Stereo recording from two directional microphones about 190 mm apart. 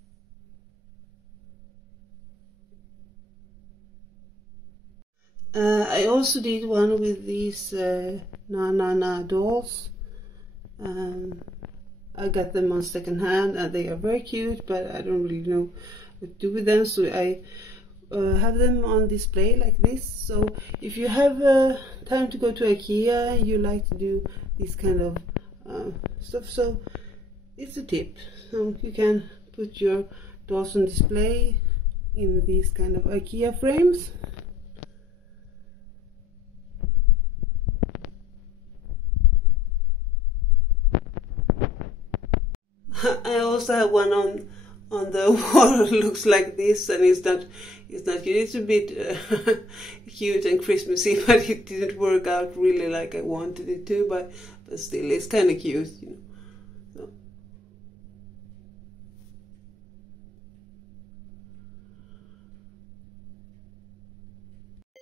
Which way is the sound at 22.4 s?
20° right (ahead or behind).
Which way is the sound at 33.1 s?
20° right (ahead or behind).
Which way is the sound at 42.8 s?
Centre (ahead or behind).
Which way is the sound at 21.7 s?
20° right (ahead or behind).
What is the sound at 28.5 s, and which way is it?
Speech, 20° right (ahead or behind).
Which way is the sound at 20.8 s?
15° right (ahead or behind).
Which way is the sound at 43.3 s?
Centre (ahead or behind).